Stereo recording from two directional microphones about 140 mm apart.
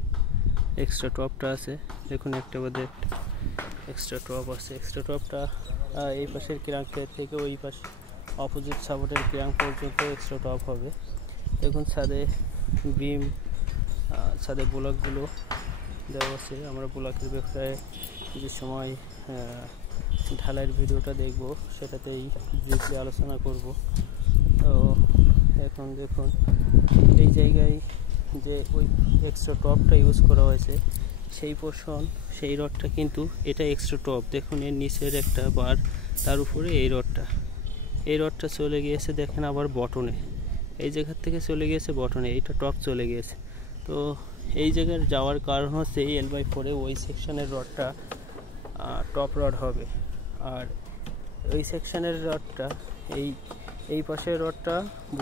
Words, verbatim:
Extra টপটা আছে দেখুন, একটা বাদে একটা এক্সট্রা টপ আছে। এক্সট্রা টপটা এই পাশের ক্র্যাঙ্কের থেকে ওই পাশে অপোজিট সাপোর্টের ক্র্যাঙ্ক পর্যন্ত এক্সট্রা টপ হবে। দেখুন ছাদে বিম, ছাদে ব্লকগুলো দেওয়া আছে। আমরা ব্লকের ব্যাপারে যে সময় ঢালাইয়ের ভিডিওটা দেখব সেটাতেই ব্রিফলি আলোচনা করব। তো এখন দেখুন এই জায়গায় যে ওই এক্সট্রা টপটা ইউজ করা হয়েছে সেই পোর্শন, সেই রডটা কিন্তু এটা এক্সট্রা টপ। দেখুন এর নিচের একটা বার, তার উপরে এই রডটা, এই রডটা চলে গিয়েছে দেখেন আবার বটনে, এই জায়গার থেকে চলে গিয়েছে বটনে, এইটা টপ চলে গিয়েছে। তো এই জায়গার যাওয়ার কারণ হচ্ছে এই এল বাই ফোরে ওই সেকশনের রডটা টপ রড হবে, আর ওই সেকশনের রডটা এই এই পাশের রডটা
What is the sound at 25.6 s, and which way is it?
Speech, 20° right (ahead or behind).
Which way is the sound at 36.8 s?
Centre (ahead or behind).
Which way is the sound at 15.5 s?
25° left (ahead or behind).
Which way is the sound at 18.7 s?
25° right (ahead or behind).